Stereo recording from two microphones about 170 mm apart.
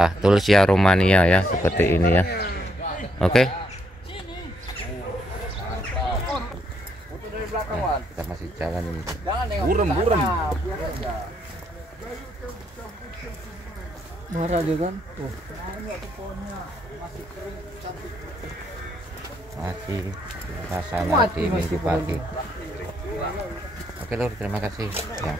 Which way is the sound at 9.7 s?
50° right (ahead or behind).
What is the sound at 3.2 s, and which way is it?
Speech, centre (ahead or behind).